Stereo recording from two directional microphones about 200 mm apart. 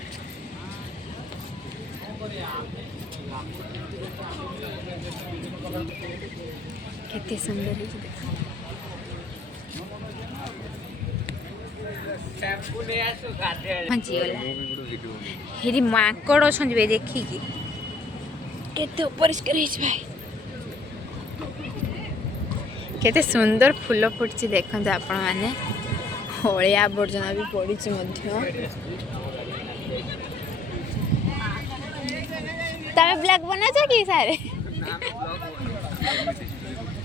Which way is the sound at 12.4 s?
55° left (ahead or behind).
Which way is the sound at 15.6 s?
5° left (ahead or behind).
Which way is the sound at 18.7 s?
25° right (ahead or behind).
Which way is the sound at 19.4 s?
40° right (ahead or behind).